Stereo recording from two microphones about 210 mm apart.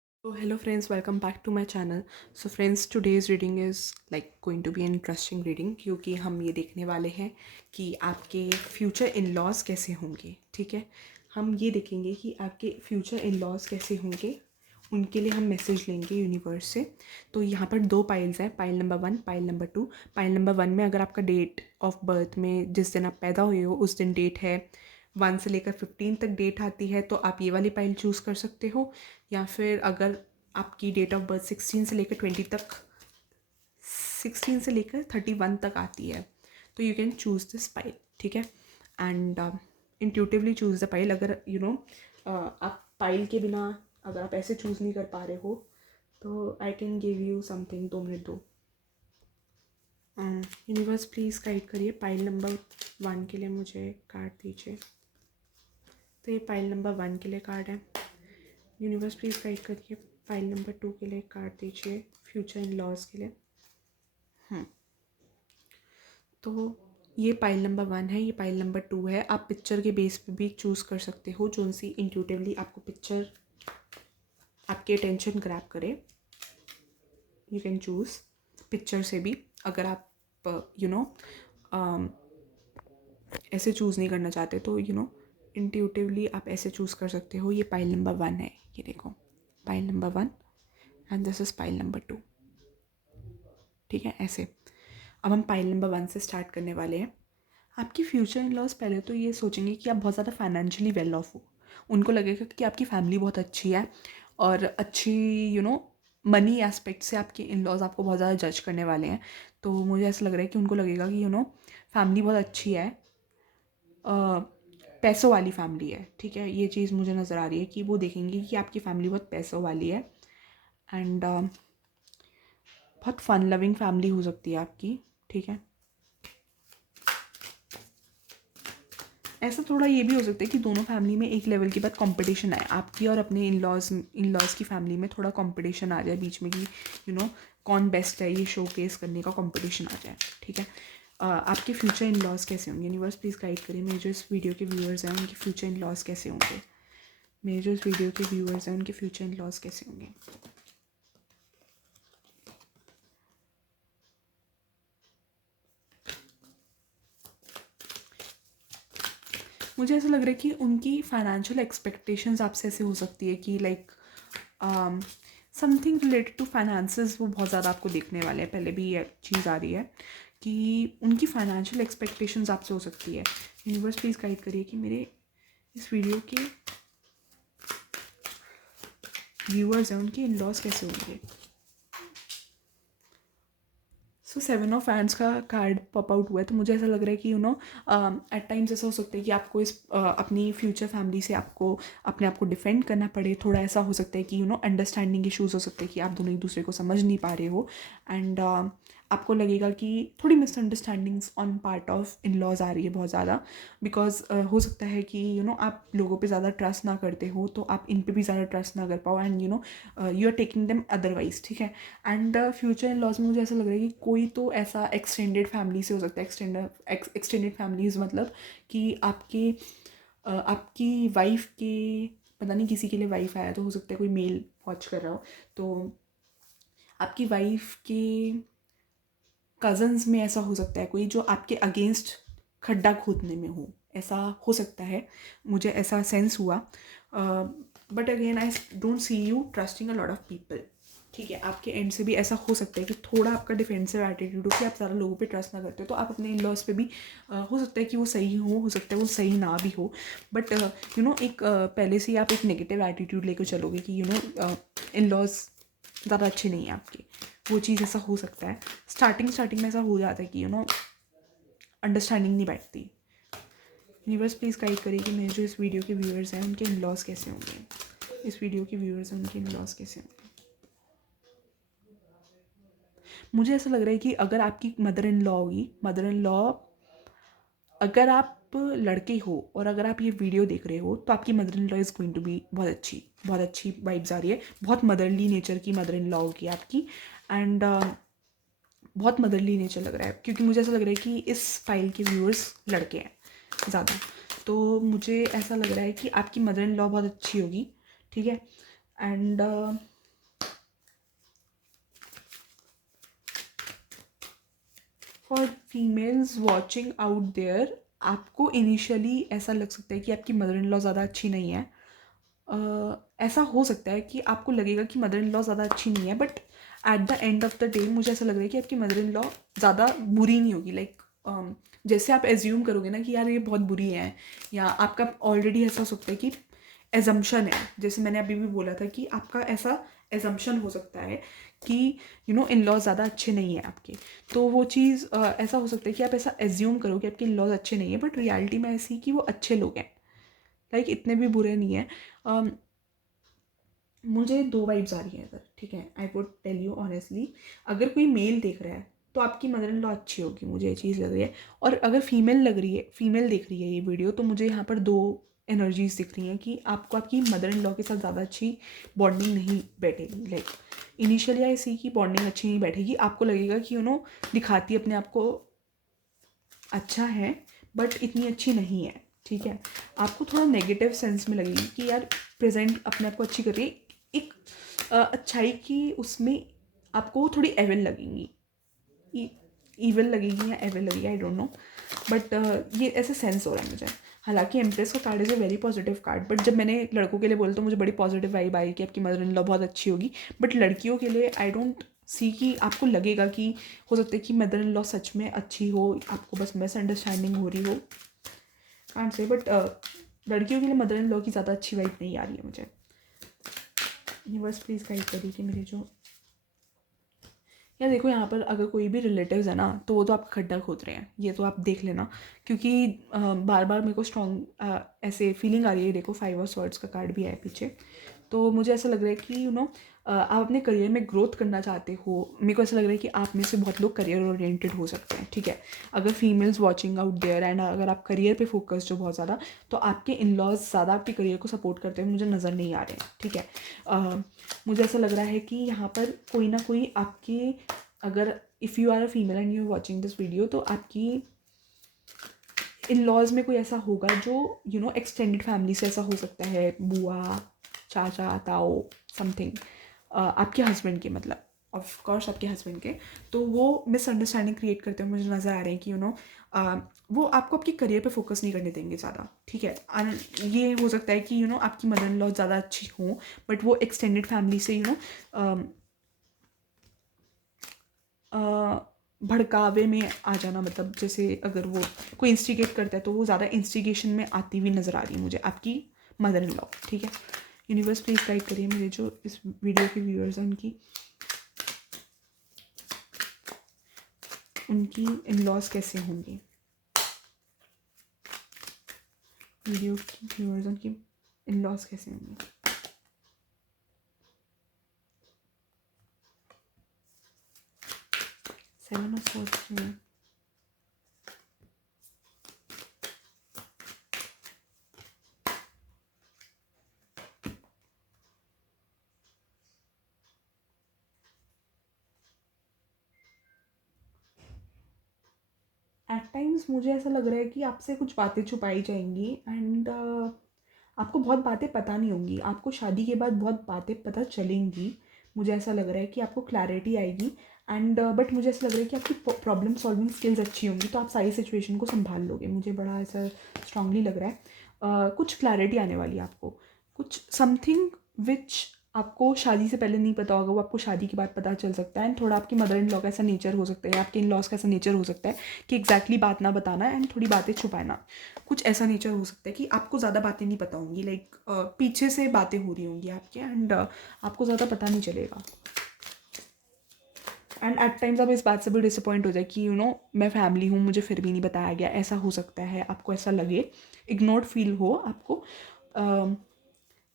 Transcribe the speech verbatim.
So hello friends, welcome back to my channel. So friends, today's reading is like going to be an interesting reading क्योंकि हम ये देखने वाले हैं कि आपके फ्यूचर इन लॉज कैसे होंगे. ठीक है, हम ये देखेंगे कि आपके फ्यूचर इन लॉज कैसे होंगे, उनके लिए हम मैसेज लेंगे यूनिवर्स से. तो यहाँ पर दो पाइल्स हैं, pile number one, pile number two. Pile number one में अगर आपका डेट ऑफ बर्थ में जिस दिन आप पैदा हुए हो उस दिन डेट है वन से लेकर फिफ्टीन तक डेट आती है तो आप ये वाली पाइल चूज़ कर सकते हो. या फिर अगर आपकी डेट ऑफ बर्थ सिक्सटीन से लेकर ट्वेंटी तक सिक्सटीन से लेकर थर्टी वन तक आती है तो you can choose this pile. ठीक है, and intuitively choose the pile. अगर you you no know, uh, आप पाइल के बिना अगर आप ऐसे चूज़ नहीं कर पा रहे हो तो I can give you something. दो मिनट दो. यूनिवर्स प्लीज़ गाइड करिए. पाइल नंबर वन के लिए मुझे कार्ड दीजिए. तो ये पाइल नंबर वन के लिए कार्ड है. यूनिवर्स प्लीज़ गाइड करिए. पाइल नंबर टू के लिए कार्ड दीजिए फ्यूचर इन लॉज के लिए. हम्म तो ये पाइल नंबर वन है, ये पाइल नंबर टू है. आप पिक्चर के बेस पे भी चूज़ कर सकते हो जो सी इंट्यूटिवली आपको पिक्चर आपके अटेंशन ग्रैब करे. यू कैन चूज़ पिक्चर से भी. अगर आप यू नो ऐसे चूज़ नहीं करना चाहते तो यू नो इंट्यूटिवली आप ऐसे चूज़ कर सकते हो. ये पाइल नंबर वन है, ये देखो pile number one and this is pile number two. ठीक है, ऐसे. अब हम पाइल नंबर वन से स्टार्ट करने वाले हैं. आपकी फ्यूचर इन लॉज पहले तो ये सोचेंगे कि आप बहुत ज़्यादा फाइनेंशियली वेल ऑफ हो. उनको लगेगा कि आपकी फैमिली बहुत अच्छी है और अच्छी यू नो मनी एस्पेक्ट से आपके इन लॉज आपको बहुत ज़्यादा जज करने वाले हैं. तो मुझे ऐसा लग रहा है कि उनको लगेगा कि यू नो फैमिली बहुत अच्छी है, uh, पैसों वाली फैमिली है. ठीक है, ये चीज़ मुझे नज़र आ रही है कि वो देखेंगे कि आपकी फैमिली बहुत पैसों वाली है एंड uh, बहुत फन लविंग फैमिली हो सकती है आपकी. ठीक है, ऐसा थोड़ा ये भी हो सकता है कि दोनों फैमिली में एक लेवल के बाद कंपटीशन आए. आपकी और अपने इन लॉज इन लॉज की फैमिली में थोड़ा कंपटीशन आ जाए बीच में कि यू नो कौन बेस्ट है, ये शो केस करने का कंपटीशन आ जाए. ठीक है, uh, आपके फ्यूचर इन लॉज कैसे होंगे. यूनिवर्स प्लीज़ गाइड करिए. मेरे जो इस वीडियो के व्यूअर्स हैं उनके फ्यूचर इन लॉज कैसे होंगे. मेरे जो इस वीडियो के व्यूअर्स हैं उनके फ्यूचर इन लॉज कैसे होंगे. मुझे ऐसा लग रहा है कि उनकी फाइनेंशियल एक्सपेक्टेशंस आपसे ऐसे हो सकती है कि like something related to finances वो बहुत ज़्यादा आपको देखने वाले हैं. पहले भी ये चीज़ आ रही है कि उनकी फाइनेंशियल एक्सपेक्टेशंस आपसे हो सकती है. यूनिवर्स प्लीज़ गाइड करिए कि मेरे इस वीडियो के व्यूअर्स हैं उनके इन लॉज कैसे होंगे. सो सेवन ऑफ हैंड्स का कार्ड पॉप आउट हुआ है. तो मुझे ऐसा लग रहा है कि यू नो एट टाइम्स ऐसा हो सकता है कि आपको इस uh, अपनी फ्यूचर फैमिली से आपको अपने आप को डिफेंड करना पड़े. थोड़ा ऐसा हो सकता है कि यू नो अंडरस्टैंडिंग इश्यूज़ हो सकते हैं कि आप दोनों एक दूसरे को समझ नहीं पा रहे हो एंड uh, आपको लगेगा कि थोड़ी misunderstandings on part of in laws आ रही है बहुत ज़्यादा. बिकॉज uh, हो सकता है कि यू नो आप लोगों पे ज़्यादा ट्रस्ट ना करते हो तो आप इन पे भी ज़्यादा ट्रस्ट ना कर पाओ and you know you are taking them otherwise. ठीक है, एंड फ्यूचर इन लॉज में मुझे ऐसा लग रहा है कि कोई तो ऐसा एक्सटेंडेड फैमिली से हो सकता है. एक्सटेंडेड एक्सटेंडेड फैमिलीज मतलब कि आपके uh, आपकी वाइफ के पता नहीं किसी के लिए वाइफ आया तो हो सकता है कोई मेल वॉच कर रहा हो तो आपकी वाइफ के कज़न्स में ऐसा हो सकता है कोई जो आपके अगेंस्ट खड्डा खोदने में हो. ऐसा हो सकता है, मुझे ऐसा सेंस हुआ. But again I don't see you trusting a lot of people. ठीक है, आपके एंड से भी ऐसा हो सकता है कि थोड़ा आपका डिफेंसिव एटीट्यूड हो कि आप ज़्यादा लोगों पे ट्रस्ट ना करते हो. तो आप अपने इन लॉज पे भी uh, हो सकता है कि वो सही हो हो सकता है वो सही ना भी हो. बट यू नो एक uh, पहले से ही आप एक नेगेटिव एटीट्यूड लेकर चलोगे कि यू नो इन लॉज ज़्यादा अच्छे नहीं है आपके. वो चीज़ ऐसा हो सकता है. स्टार्टिंग स्टार्टिंग में ऐसा हो जाता है कि यू नो अंडरस्टैंडिंग नहीं बैठती. यूनिवर्स प्लीज़ गाइड करिए कि मेरे जो इस वीडियो के व्यूअर्स हैं उनके इन लॉज कैसे होंगे. इस वीडियो के व्यूअर्स हैं उनके इन लॉज कैसे होंगे. मुझे ऐसा लग रहा है कि अगर आपकी मदर इन लॉ होगी, मदर इन लॉ अगर आप लड़के हो और अगर आप ये वीडियो देख रहे हो तो आपकी mother in law is going to be बहुत अच्छी बहुत अच्छी वाइब्स आ रही है. बहुत मदरली नेचर की मदर इन लॉ होगी आपकी. एंड uh, बहुत मदरली नेचर लग रहा है, क्योंकि मुझे ऐसा लग रहा है कि इस फाइल के व्यूअर्स लड़के हैं ज़्यादा। तो मुझे ऐसा लग रहा है कि आपकी मदर इन लॉ बहुत अच्छी होगी, ठीक है। And uh, for females watching out there, आपको इनिशियली ऐसा लग सकता है कि आपकी मदर इन लॉ ज़्यादा अच्छी नहीं है। uh, ऐसा हो सकता है कि आपको लगेगा कि मदर इन लॉ ज़्यादा अच्छी नहीं है, but at the end of the day मुझे ऐसा लग रहा है कि आपकी मदर इन लॉ ज़्यादा बुरी नहीं होगी। लाइक like, um, जैसे आप एज्यूम करोगे ना कि यार ये बहुत बुरी है, या आपका ऑलरेडी ऐसा हो सकता है कि एजम्पशन है, जैसे मैंने अभी भी बोला था कि आपका ऐसा एजम्पशन हो सकता है कि यू नो इन लॉज ज़्यादा अच्छे नहीं है आपके। तो वो चीज़ uh, ऐसा हो सकता है कि आप ऐसा एज्यूम करो कि आपके इन लॉज अच्छे नहीं है, बट रियलिटी में ऐसी कि वो अच्छे लोग हैं, लाइक like, इतने भी बुरे नहीं हैं। um, मुझे दो वाइब्स आ रही हैं इधर, ठीक है। I would tell you honestly, अगर कोई मेल देख रहा है तो आपकी मदर इन लॉ अच्छी होगी, मुझे ये चीज़ लग रही है। और अगर फीमेल लग रही है, फीमेल देख रही है ये वीडियो, तो मुझे यहाँ पर दो एनर्जीज दिख रही हैं कि आपको आपकी मदर इन लॉ के साथ ज़्यादा अच्छी बॉन्डिंग नहीं बैठेगी। लाइक इनिशियली ऐसी की बॉन्डिंग अच्छी नहीं बैठेगी, आपको लगेगा कि यू नो दिखाती अपने आप को अच्छा है बट इतनी अच्छी नहीं है, ठीक है। आपको थोड़ा नेगेटिव सेंस में लगेगी कि यार प्रेजेंट अपने आप को अच्छी कर रही है, एक अच्छाई की उसमें आपको थोड़ी एवल लगेंगी, ईवल लगेगी या एवल लगेगी, आई डोंट नो, बट ये ऐसे सेंस हो रहा है मुझे। हालांकि एम्प्रेस का card is a very positive card, but जब मैंने लड़कों के लिए बोला तो मुझे बड़ी पॉजिटिव वाइब आई कि आपकी मदर इन लॉ बहुत अच्छी होगी। बट लड़कियों के लिए आई डोंट सी कि आपको लगेगा कि हो सकता है कि मदर इन लॉ सच में अच्छी हो, आपको बस मिसअंडरस्टैंडिंग हो रही हो, कांट से। बट लड़कियों के लिए मदर इन लॉ की ज़्यादा अच्छी वाइब नहीं आ रही है मुझे। यूनिवर्स प्लीज़ गाइड करिए कि मेरी जो यार देखो यहाँ पर अगर कोई भी रिलेटिव्स है ना तो वो तो आपका खड्डा खोद रहे हैं, ये तो आप देख लेना, क्योंकि आ, बार बार मेरे को स्ट्रॉन्ग ऐसे फीलिंग आ रही है। देखो फाइव ऑफ स्वॉर्ड्स का कार्ड भी है पीछे, तो मुझे ऐसा लग रहा है कि यू नो आप अपने करियर में ग्रोथ करना चाहते हो। मेरे को ऐसा लग रहा है कि आप में से बहुत लोग करियर ओरिएंटेड हो सकते हैं, ठीक है। अगर females watching out there and अगर आप करियर पे फोकस्ड हो बहुत ज़्यादा, तो आपके इन लॉज ज़्यादा आपके करियर को सपोर्ट करते हुए मुझे नज़र नहीं आ रहे हैं, ठीक है। uh, मुझे ऐसा लग रहा है कि यहाँ पर कोई ना कोई आपके, अगर if you are a female and you watching this video, तो आपकी इन लॉज में कोई ऐसा होगा जो यू नो एक्सटेंडेड फैमिली से ऐसा हो सकता है, बुआ, चाचा, ताऊ, समथिंग, आपके हस्बैंड के, मतलब ऑफ कोर्स आपके हस्बैंड के, तो वो मिसअंडरस्टैंडिंग क्रिएट करते हुए मुझे नज़र आ रहे हैं कि यू नो वो आपको आपके करियर पे फोकस नहीं करने देंगे ज़्यादा, ठीक है। ये हो सकता है कि यू नो आपकी मदर इन लॉ ज़्यादा अच्छी हों, बट वो एक्सटेंडेड फैमिली से यू नो भड़कावे में आ जाना, मतलब जैसे अगर वो कोई इंस्टिगेट करता है तो वो ज़्यादा इंस्टिगेशन में आती हुई नज़र आ रही है मुझे आपकी मदर इन लॉ, ठीक है। यूनिवर्स प्लीज़ गाइड करिए मेरे जो इस वीडियो के व्यूअर्स हैं उनकी उनकी इन लॉज कैसे होंगे, वीडियो की व्यूअर्स उनकी इन लॉज कैसे होंगे। Seven of swords, eight times मुझे ऐसा लग रहा है कि आपसे कुछ बातें छुपाई जाएंगी एंड uh, आपको बहुत बातें पता नहीं होंगी, आपको शादी के बाद बहुत बातें पता चलेंगी। मुझे ऐसा लग रहा है कि आपको क्लैरिटी आएगी एंड बट uh, मुझे ऐसा लग रहा है कि आपकी प्रॉब्लम सॉल्विंग स्किल्स अच्छी होंगी, तो आप सारी सिचुएशन को संभाल लोगे, मुझे बड़ा ऐसा स्ट्रांगली लग रहा है। uh, कुछ क्लैरिटी आने वाली है आपको, कुछ समथिंग विच आपको शादी से पहले नहीं पता होगा वो आपको शादी के बाद पता चल सकता है। एंड थोड़ा आपकी मदर इन लॉ का ऐसा नेचर हो सकता है, आपके इन लॉज का ऐसा नेचर हो सकता है कि एग्जैक्टली बात ना बताना एंड थोड़ी बातें छुपाना, कुछ ऐसा नेचर हो सकता है कि आपको ज़्यादा बातें नहीं पता होंगी, लाइक like, uh, पीछे से बातें हो रही होंगी आपके एंड uh, आपको ज़्यादा पता नहीं चलेगा। एंड एट टाइम्स आप इस बात से भी डिसअपॉइंट हो जाए कि यू नो मैं फैमिली हूँ, मुझे फिर भी नहीं बताया गया, ऐसा हो सकता है, आपको ऐसा लगे, इग्नोर्ड फील हो आपको। uh,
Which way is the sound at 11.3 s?
35° right (ahead or behind).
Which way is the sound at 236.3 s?
45° right (ahead or behind).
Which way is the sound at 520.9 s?
30° right (ahead or behind).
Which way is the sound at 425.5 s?
40° right (ahead or behind).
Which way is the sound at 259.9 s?
55° right (ahead or behind).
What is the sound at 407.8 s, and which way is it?
Speech, 40° right (ahead or behind).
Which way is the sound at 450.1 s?
40° right (ahead or behind).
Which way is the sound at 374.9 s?
40° right (ahead or behind).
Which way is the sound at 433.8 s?
40° right (ahead or behind).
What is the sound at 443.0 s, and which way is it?
Speech, 40° right (ahead or behind).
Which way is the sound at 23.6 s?
50° right (ahead or behind).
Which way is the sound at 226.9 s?
40° right (ahead or behind).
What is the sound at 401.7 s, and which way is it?
Speech, 45° right (ahead or behind).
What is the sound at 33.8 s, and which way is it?
Speech, 50° right (ahead or behind).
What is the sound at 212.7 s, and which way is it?
Speech, 40° right (ahead or behind).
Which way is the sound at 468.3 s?
45° right (ahead or behind).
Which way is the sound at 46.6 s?
25° right (ahead or behind).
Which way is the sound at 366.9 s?
45° right (ahead or behind).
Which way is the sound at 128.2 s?
30° right (ahead or behind).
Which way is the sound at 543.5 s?
35° right (ahead or behind).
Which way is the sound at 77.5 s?
35° right (ahead or behind).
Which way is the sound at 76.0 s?
25° right (ahead or behind).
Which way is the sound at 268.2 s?
50° right (ahead or behind).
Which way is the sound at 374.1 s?
40° right (ahead or behind).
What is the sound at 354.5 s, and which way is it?
Speech, 45° right (ahead or behind).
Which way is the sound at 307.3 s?
45° right (ahead or behind).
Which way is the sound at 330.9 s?
50° right (ahead or behind).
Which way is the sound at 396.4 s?
40° right (ahead or behind).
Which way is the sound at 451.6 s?
40° right (ahead or behind).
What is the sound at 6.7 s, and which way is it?
Speech, 50° right (ahead or behind).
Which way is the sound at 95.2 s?
40° right (ahead or behind).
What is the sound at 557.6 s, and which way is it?
Speech, 35° right (ahead or behind).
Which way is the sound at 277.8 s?
45° right (ahead or behind).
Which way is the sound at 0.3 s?
45° right (ahead or behind).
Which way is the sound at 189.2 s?
35° right (ahead or behind).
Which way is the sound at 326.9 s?
50° right (ahead or behind).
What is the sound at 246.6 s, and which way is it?
Speech, 50° right (ahead or behind).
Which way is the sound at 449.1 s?
35° right (ahead or behind).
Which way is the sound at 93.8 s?
35° right (ahead or behind).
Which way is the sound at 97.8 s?
55° right (ahead or behind).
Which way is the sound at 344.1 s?
45° right (ahead or behind).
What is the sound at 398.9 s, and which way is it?
Speech, 35° right (ahead or behind).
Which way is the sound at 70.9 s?
50° right (ahead or behind).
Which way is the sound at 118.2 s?
45° right (ahead or behind).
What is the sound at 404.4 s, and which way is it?
Speech, 40° right (ahead or behind).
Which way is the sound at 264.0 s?
50° right (ahead or behind).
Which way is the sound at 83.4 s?
45° right (ahead or behind).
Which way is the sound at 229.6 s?
40° right (ahead or behind).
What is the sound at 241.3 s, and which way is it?
Speech, 35° right (ahead or behind).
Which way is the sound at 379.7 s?
45° right (ahead or behind).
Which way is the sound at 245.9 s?
25° right (ahead or behind).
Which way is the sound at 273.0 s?
50° right (ahead or behind).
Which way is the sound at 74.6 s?
35° right (ahead or behind).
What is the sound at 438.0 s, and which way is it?
Speech, 35° right (ahead or behind).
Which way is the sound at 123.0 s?
40° right (ahead or behind).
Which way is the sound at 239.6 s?
55° right (ahead or behind).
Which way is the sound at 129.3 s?
45° right (ahead or behind).